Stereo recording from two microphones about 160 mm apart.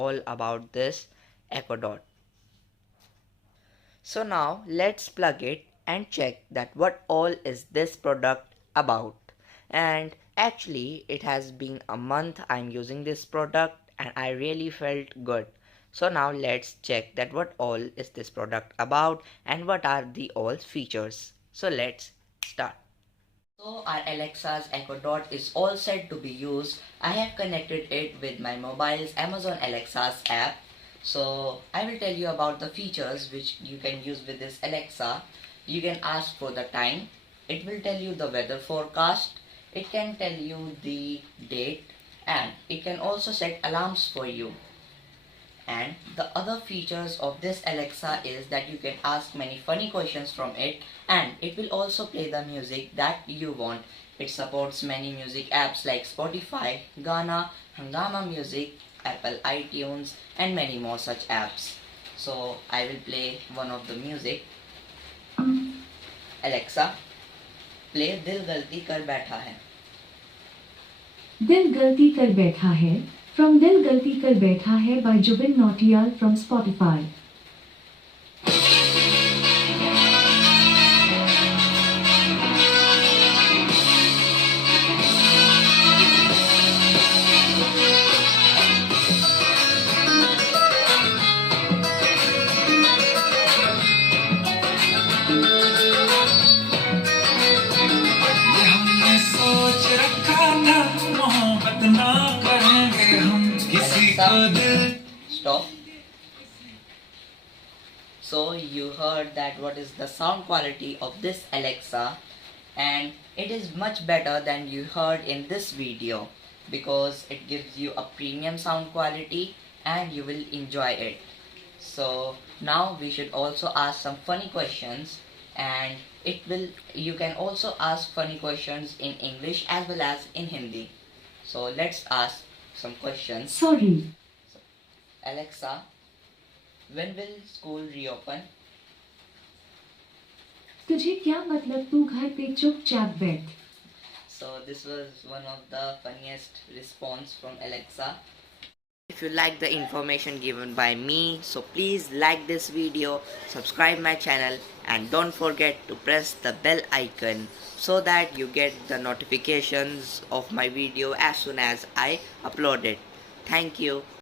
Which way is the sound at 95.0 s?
25° right (ahead or behind).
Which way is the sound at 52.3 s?
15° left (ahead or behind).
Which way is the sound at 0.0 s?
5° left (ahead or behind).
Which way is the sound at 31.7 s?
5° left (ahead or behind).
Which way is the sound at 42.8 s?
10° left (ahead or behind).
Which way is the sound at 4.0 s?
Centre (ahead or behind).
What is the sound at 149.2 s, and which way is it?
A man's voice, 20° right (ahead or behind).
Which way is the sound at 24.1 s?
10° left (ahead or behind).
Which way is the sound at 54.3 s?
Centre (ahead or behind).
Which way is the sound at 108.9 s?
10° left (ahead or behind).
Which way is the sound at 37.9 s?
10° left (ahead or behind).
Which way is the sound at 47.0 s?
5° left (ahead or behind).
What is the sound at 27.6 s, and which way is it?
Speech, 10° left (ahead or behind).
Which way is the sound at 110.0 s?
20° left (ahead or behind).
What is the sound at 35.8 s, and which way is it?
Speech, 10° left (ahead or behind).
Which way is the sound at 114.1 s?
5° left (ahead or behind).